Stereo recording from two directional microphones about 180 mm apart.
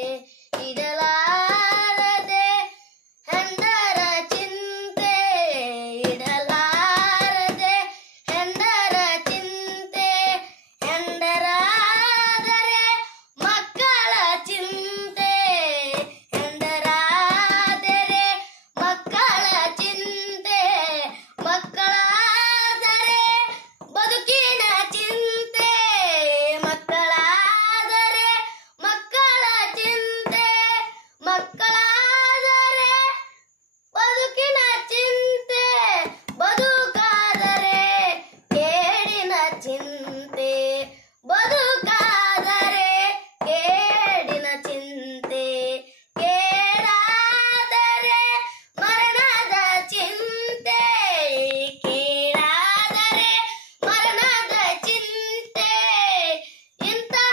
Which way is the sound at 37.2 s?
20° left (ahead or behind).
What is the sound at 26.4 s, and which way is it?
Child singing, 15° left (ahead or behind).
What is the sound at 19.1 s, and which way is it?
Carnatic music, 15° left (ahead or behind).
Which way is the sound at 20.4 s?
15° left (ahead or behind).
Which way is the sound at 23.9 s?
15° left (ahead or behind).